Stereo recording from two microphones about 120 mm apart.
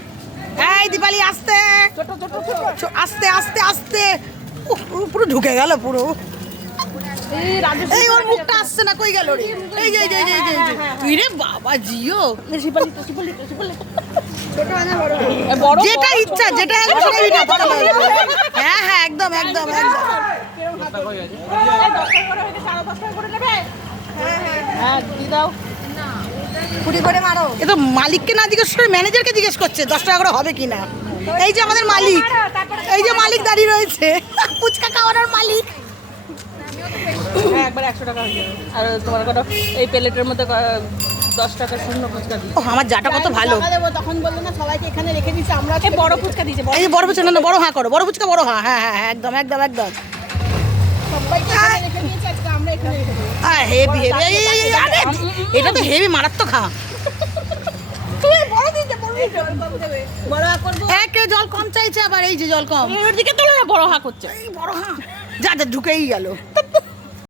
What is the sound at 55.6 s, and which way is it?
Speech, 5° right (ahead or behind).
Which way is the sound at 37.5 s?
30° left (ahead or behind).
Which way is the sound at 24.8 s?
40° left (ahead or behind).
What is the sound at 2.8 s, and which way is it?
Speech, 10° right (ahead or behind).